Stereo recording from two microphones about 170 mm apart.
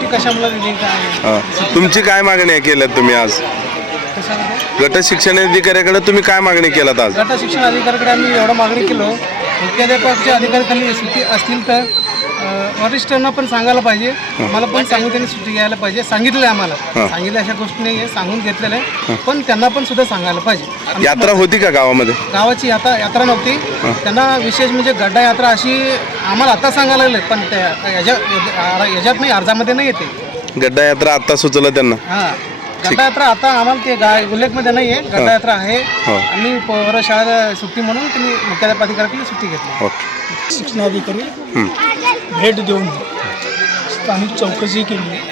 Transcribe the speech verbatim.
कशामुळे दिली काय? तुमची काय मागणी केल्यात तुम्ही आज? गट शिक्षण अधिकाऱ्याकडे तुम्ही काय मागणी केलात आज? गट शिक्षण अधिकाऱ्याकडे आम्ही एवढं मागणी केलो, मुख्याध्यापकाचे अधिकारी त्यांनी सुट्टी असतील तर वरिष्ठांना पण सांगायला पाहिजे, आम्हाला पण सांगून त्यांनी सुट्टी घ्यायला पाहिजे. सांगितलं आम्हाला, सांगितलं अशा गोष्टी नाही आहे, सांगून घेतलेलं आहे, पण त्यांना पण सुद्धा सांगायला पाहिजे. यात्रा होती का गावामध्ये? गावाची यात्रा यात्रा नव्हती. त्यांना विशेष म्हणजे गड्डा यात्रा अशी आम्हाला आता सांगायला लागले, पण त्या याच्यात नाही, अर्जामध्ये नाही येते. गड्डा यात्रा आता सुचलं त्यांना? हां, गड्डा यात्रा आता आम्हाला ते गा उल्लेखमध्ये नाही आहे, गड्डा यात्रा आहे. आम्ही पोरं शाळेला सुट्टी म्हणून तुम्ही मुख्याध्यापकाकडे सुट्टी घेतली. शिक्षणाधिकारी भेट देऊन स्थानिक चौकशी केली.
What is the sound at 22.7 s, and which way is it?
Speech, 5° left (ahead or behind).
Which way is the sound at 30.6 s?
20° left (ahead or behind).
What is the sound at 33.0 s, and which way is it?
Speech, 5° left (ahead or behind).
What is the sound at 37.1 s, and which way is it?
Speech, 5° left (ahead or behind).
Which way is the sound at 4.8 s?
25° left (ahead or behind).